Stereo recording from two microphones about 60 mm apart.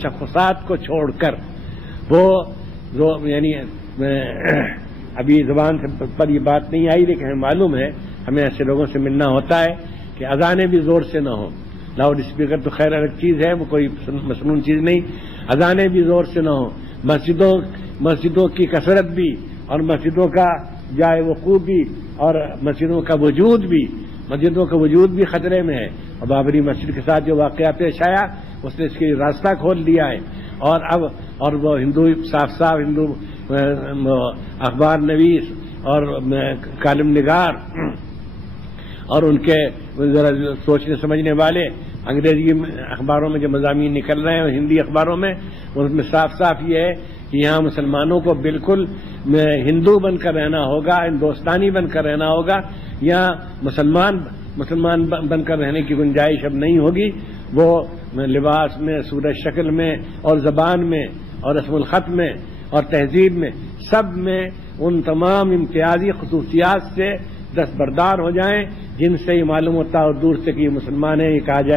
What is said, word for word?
शख्सात को छोड़कर वो जो यानी अभी जुबान से पर ये बात नहीं आई, लेकिन हमें मालूम है, हमें ऐसे लोगों से मिलना होता है कि अजानें भी जोर से ना हो। लाउड स्पीकर तो खैर अलग चीज है, वो कोई मसनून चीज नहीं। अजानें भी जोर से ना हो, मस्जिदों मस्जिदों की कसरत भी और मस्जिदों का जाए वकूफ भी और मस्जिदों का वजूद भी मस्जिदों का वजूद भी खतरे में है। और बाबरी मस्जिद के साथ जो वाकया पेश आया उसने इसके रास्ता खोल दिया है। और अब और वो हिंदू साफ साफ हिंदू अखबार नवीस और कालम निगार और उनके जरा सोचने समझने वाले अंग्रेजी अखबारों में जो मज़ामीन निकल रहे हैं, हिंदी अखबारों में, उनमें साफ साफ ये है कि यहाँ मुसलमानों को बिल्कुल हिंदू बनकर रहना होगा, हिंदुस्तानी बनकर रहना होगा। यहाँ मुसलमान मुसलमान बनकर रहने की गुंजाइश अब नहीं होगी। वो लिबास में, सूरत शक्ल में और जबान में और रस्मुल खत में और तहजीब में, सब में उन तमाम इम्तियाजी खसूसियात से दस्तबरदार हो जाएं जिनसे ये मालूम होता है और दूर से कि ये मुसलमान है, ये कहा जाए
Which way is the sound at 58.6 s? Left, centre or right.
Centre.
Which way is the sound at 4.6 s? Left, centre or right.
Centre.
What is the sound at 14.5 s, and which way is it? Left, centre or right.
A man's voice, centre.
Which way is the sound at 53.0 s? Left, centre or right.
Left.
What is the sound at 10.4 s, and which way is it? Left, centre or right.
A man's voice, centre.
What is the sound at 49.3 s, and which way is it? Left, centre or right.
A man's voice, left.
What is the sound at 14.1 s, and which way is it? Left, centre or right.
A man's voice, left.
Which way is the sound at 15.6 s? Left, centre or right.
Left.